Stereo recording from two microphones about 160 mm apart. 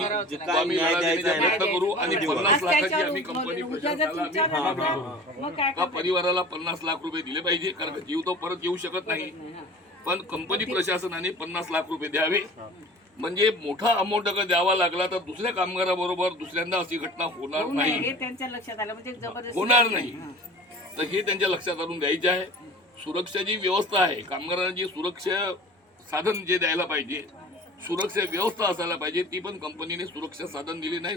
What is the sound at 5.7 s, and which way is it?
A man's voice, 25° right (ahead or behind).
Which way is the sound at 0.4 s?
Centre (ahead or behind).